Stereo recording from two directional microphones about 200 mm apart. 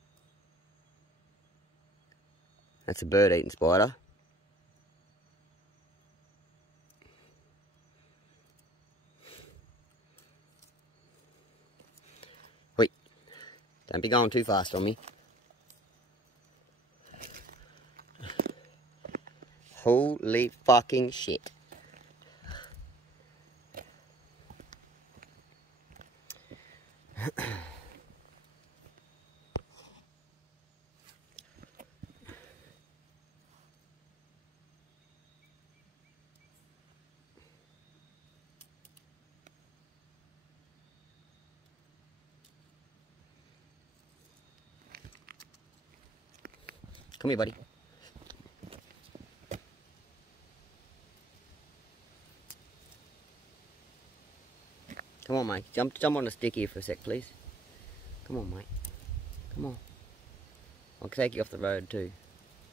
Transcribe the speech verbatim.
That's a bird-eating spider. Wait, don't be going too fast on me. Holy fucking shit. Come here, buddy. Come on, mate. Jump, jump on the stick here for a sec, please. Come on, mate. Come on. I'll take you off the road too.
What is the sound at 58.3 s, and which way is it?
Speech, 5° left (ahead or behind).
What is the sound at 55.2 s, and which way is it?
Speech, 15° left (ahead or behind).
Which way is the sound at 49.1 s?
35° right (ahead or behind).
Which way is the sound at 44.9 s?
50° right (ahead or behind).